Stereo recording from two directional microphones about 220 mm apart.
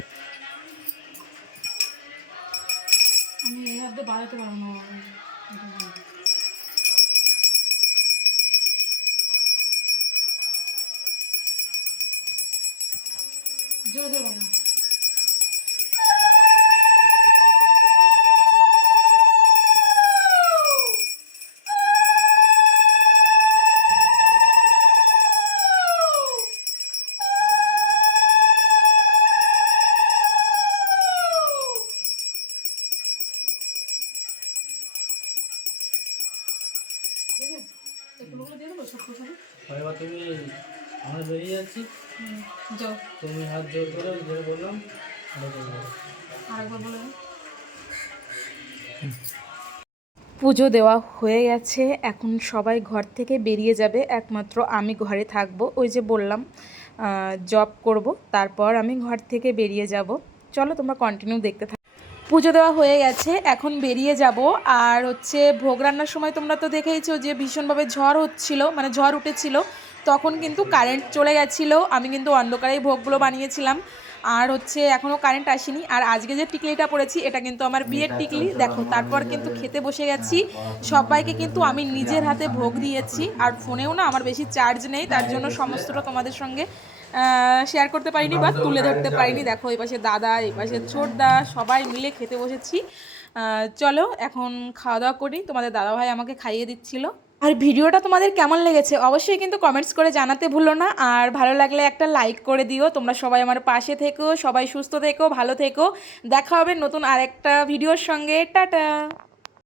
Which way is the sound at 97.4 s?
10° right (ahead or behind).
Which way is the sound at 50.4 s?
5° right (ahead or behind).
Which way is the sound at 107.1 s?
10° right (ahead or behind).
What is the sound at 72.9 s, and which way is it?
A woman's voice, 10° left (ahead or behind).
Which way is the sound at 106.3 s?
20° right (ahead or behind).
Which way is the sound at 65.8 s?
Centre (ahead or behind).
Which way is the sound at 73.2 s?
Centre (ahead or behind).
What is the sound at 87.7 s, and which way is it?
Speech, centre (ahead or behind).